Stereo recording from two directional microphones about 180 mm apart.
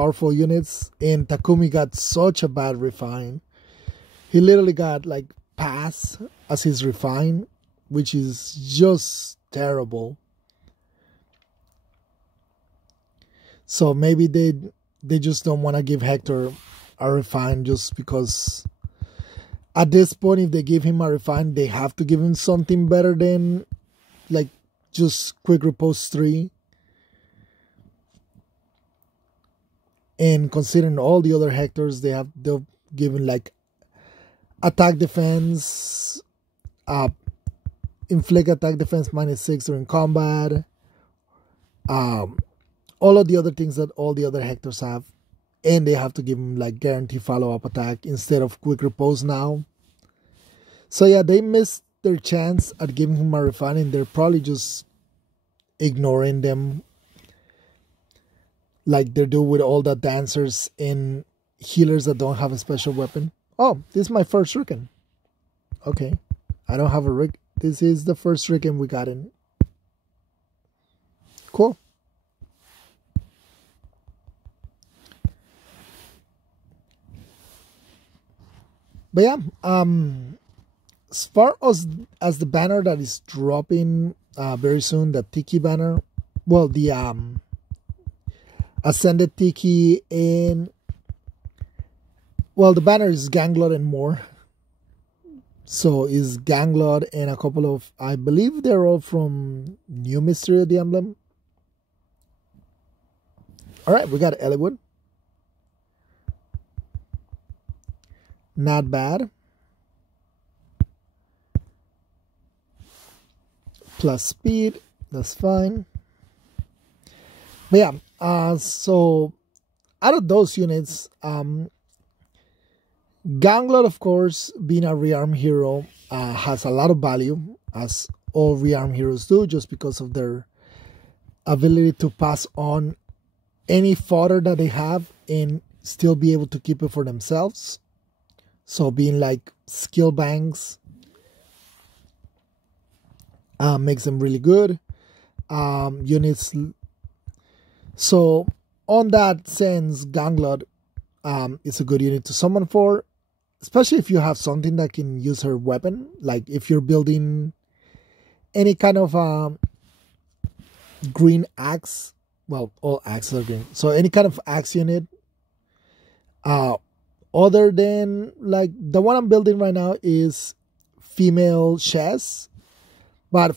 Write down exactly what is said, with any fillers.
powerful units, and Takumi got such a bad refine. He literally got like pass as his refine, which is just terrible. So maybe they they just don't want to give Hector a refine, just because at this point, if they give him a refine, they have to give him something better than like just quick repose three. And considering all the other Hectors, they have they'll give him like attack defense, uh, inflict attack defense minus six during combat, um, all of the other things that all the other Hectors have. And they have to give him like guarantee follow-up attack instead of quick repose now. So yeah, they missed their chance at giving him a refine, and they're probably just ignoring them like they do with all the dancers and healers that don't have a special weapon. Oh, this is my first Riken. Okay, I don't have a Riken. This is the first Riken we got in. Cool. But yeah, um, as far as, as the banner that is dropping uh, very soon, the Tiki banner, well, the um, Ascended Tiki, and, well, the banner is Ganglod and more. So is Ganglod and a couple of, I believe they're all from New Mystery of the Emblem. All right, we got Eliwood. Not bad. Plus speed, that's fine. But yeah, uh, so out of those units, um, Ganglod, of course, being a rearm hero, uh, has a lot of value, as all rearm heroes do, just because of their ability to pass on any fodder that they have and still be able to keep it for themselves. So being like skill banks uh, makes them really good. Um, units. So on that sense, Ganglod um, is a good unit to summon for, especially if you have something that can use her weapon. Like if you're building any kind of uh, green axe. Well, all axes are green. So any kind of axe unit. Uh, Other than, like, the one I'm building right now is female chess. But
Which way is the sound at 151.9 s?
25° right (ahead or behind).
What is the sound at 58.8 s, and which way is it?
Speech, 25° right (ahead or behind).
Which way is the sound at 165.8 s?
25° right (ahead or behind).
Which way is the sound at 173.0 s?
30° right (ahead or behind).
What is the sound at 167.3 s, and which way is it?
Speech, 25° right (ahead or behind).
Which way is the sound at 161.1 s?
25° right (ahead or behind).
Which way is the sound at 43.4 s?
25° right (ahead or behind).